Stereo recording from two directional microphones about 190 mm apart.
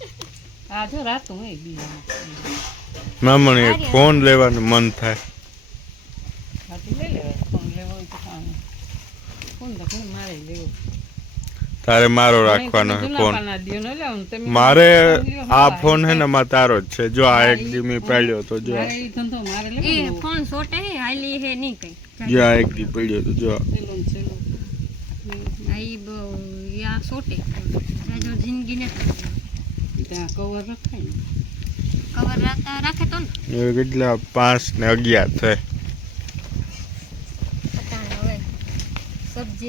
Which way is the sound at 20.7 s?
5° right (ahead or behind).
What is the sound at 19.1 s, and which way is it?
A woman's voice, 45° left (ahead or behind).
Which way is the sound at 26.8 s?
Centre (ahead or behind).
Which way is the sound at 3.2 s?
5° left (ahead or behind).